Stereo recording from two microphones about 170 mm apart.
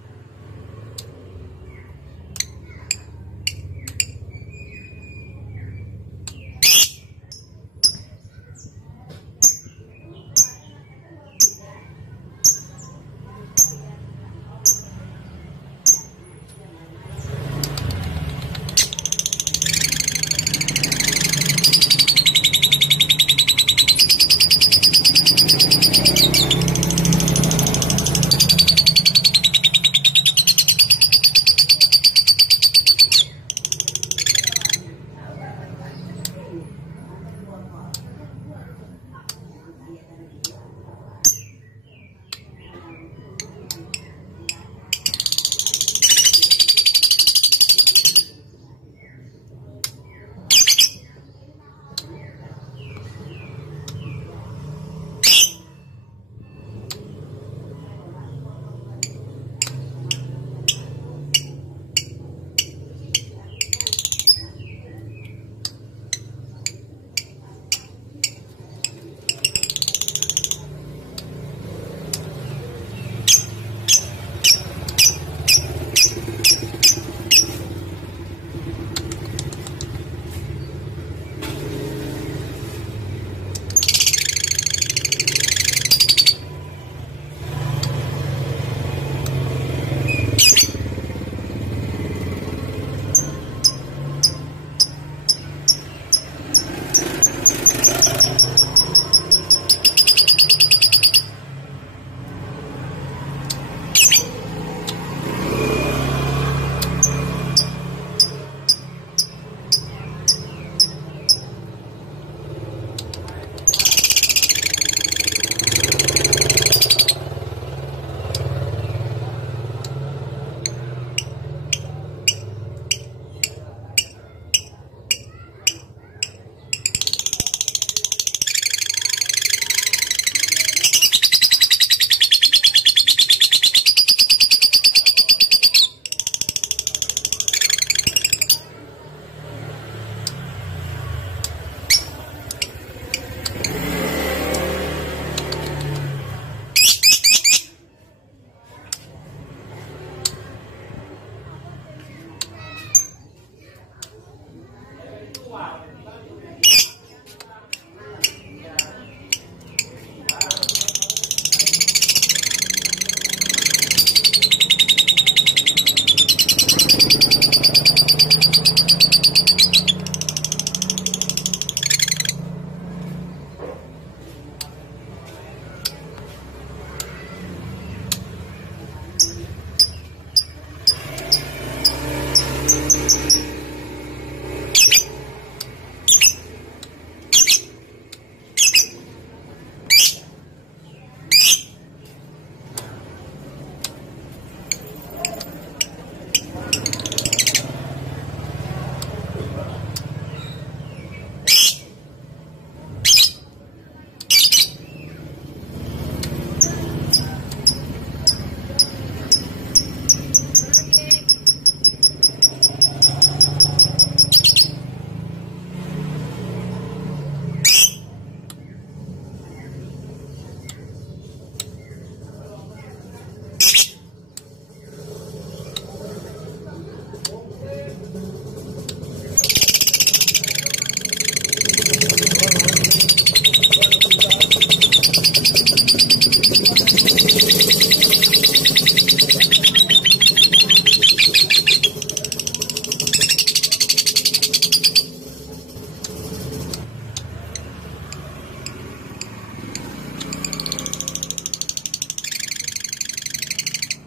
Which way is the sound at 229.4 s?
10° left (ahead or behind).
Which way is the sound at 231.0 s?
10° left (ahead or behind).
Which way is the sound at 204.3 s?
Centre (ahead or behind).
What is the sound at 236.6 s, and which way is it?
Bird, 5° left (ahead or behind).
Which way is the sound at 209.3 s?
15° left (ahead or behind).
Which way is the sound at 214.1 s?
15° left (ahead or behind).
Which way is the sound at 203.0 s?
Centre (ahead or behind).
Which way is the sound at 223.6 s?
15° left (ahead or behind).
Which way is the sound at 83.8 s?
5° left (ahead or behind).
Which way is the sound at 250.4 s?
10° left (ahead or behind).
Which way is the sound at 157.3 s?
10° left (ahead or behind).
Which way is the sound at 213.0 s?
15° left (ahead or behind).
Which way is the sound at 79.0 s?
5° left (ahead or behind).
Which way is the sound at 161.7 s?
Centre (ahead or behind).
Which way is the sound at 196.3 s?
Centre (ahead or behind).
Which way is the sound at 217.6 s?
15° left (ahead or behind).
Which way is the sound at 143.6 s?
60° left (ahead or behind).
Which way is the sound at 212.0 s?
15° left (ahead or behind).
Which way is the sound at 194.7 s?
10° left (ahead or behind).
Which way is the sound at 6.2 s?
5° left (ahead or behind).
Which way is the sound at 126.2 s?
15° left (ahead or behind).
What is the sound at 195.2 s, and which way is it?
Tick-tock, 10° left (ahead or behind).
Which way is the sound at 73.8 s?
Centre (ahead or behind).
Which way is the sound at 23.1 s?
Centre (ahead or behind).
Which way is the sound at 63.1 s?
10° left (ahead or behind).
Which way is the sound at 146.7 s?
Centre (ahead or behind).